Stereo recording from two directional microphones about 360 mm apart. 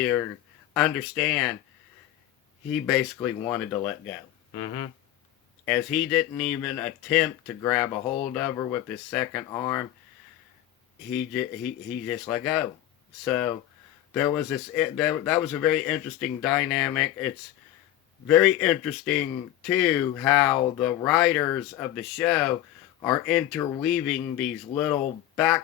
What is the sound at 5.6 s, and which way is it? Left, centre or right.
Speech, centre.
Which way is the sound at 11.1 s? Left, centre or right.
Centre.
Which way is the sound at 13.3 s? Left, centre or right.
Centre.